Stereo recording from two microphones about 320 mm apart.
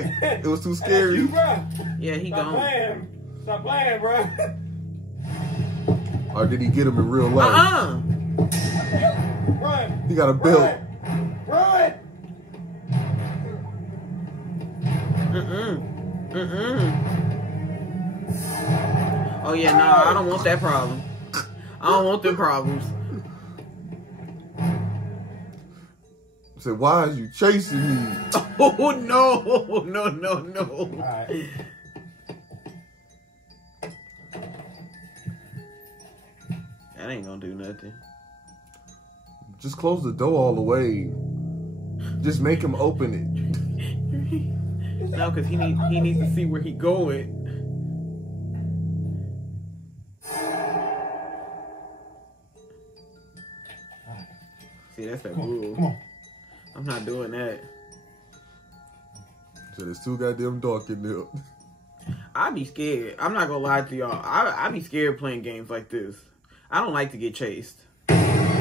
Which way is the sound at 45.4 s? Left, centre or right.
Left.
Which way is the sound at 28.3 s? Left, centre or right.
Centre.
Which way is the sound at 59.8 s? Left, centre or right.
Centre.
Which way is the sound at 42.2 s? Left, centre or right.
Centre.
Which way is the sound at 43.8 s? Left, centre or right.
Centre.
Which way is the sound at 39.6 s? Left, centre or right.
Centre.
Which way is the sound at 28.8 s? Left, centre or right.
Centre.